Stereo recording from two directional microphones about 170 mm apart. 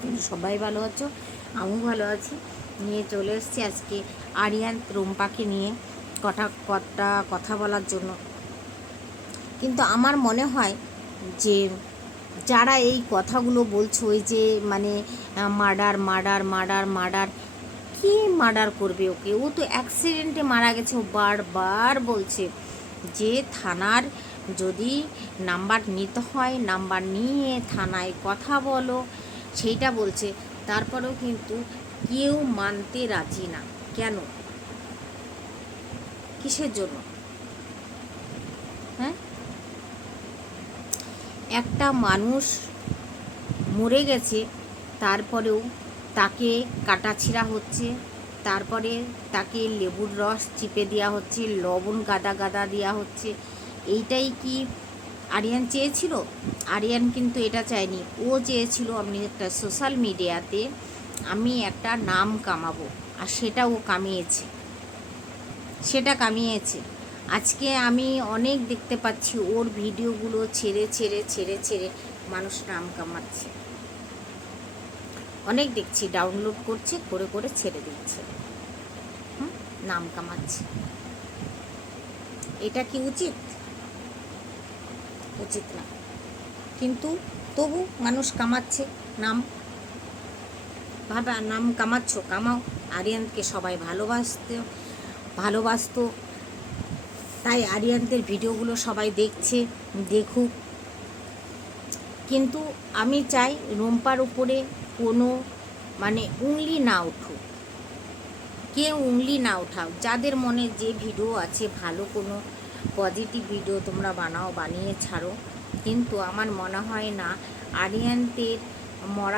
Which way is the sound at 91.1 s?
Centre (ahead or behind).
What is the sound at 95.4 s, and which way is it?
Speech, centre (ahead or behind).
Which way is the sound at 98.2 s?
Centre (ahead or behind).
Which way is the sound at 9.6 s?
20° left (ahead or behind).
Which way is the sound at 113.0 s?
10° left (ahead or behind).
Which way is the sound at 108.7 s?
Centre (ahead or behind).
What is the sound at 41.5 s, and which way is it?
A woman's voice, centre (ahead or behind).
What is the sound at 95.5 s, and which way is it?
Speech, 10° left (ahead or behind).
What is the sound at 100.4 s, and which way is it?
Speech, 30° left (ahead or behind).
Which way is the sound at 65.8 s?
5° left (ahead or behind).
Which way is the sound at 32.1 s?
Centre (ahead or behind).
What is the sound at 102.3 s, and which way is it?
A woman's voice, 5° left (ahead or behind).